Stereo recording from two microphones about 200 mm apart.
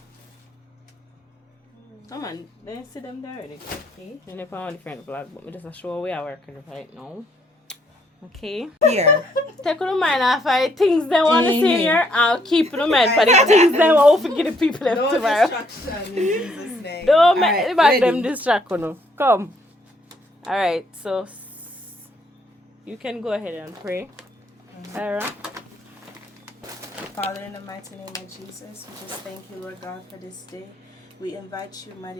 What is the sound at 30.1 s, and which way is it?
A woman's voice, 20° left (ahead or behind).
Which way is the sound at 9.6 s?
5° left (ahead or behind).